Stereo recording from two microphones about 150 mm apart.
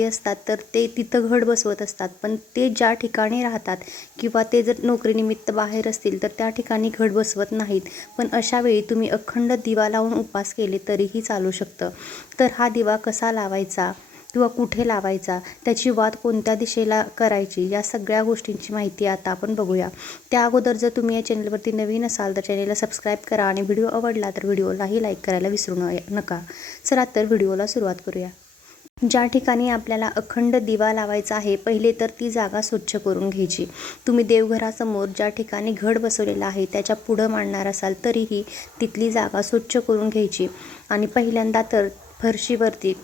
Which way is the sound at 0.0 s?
20° left (ahead or behind).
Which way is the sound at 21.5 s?
25° left (ahead or behind).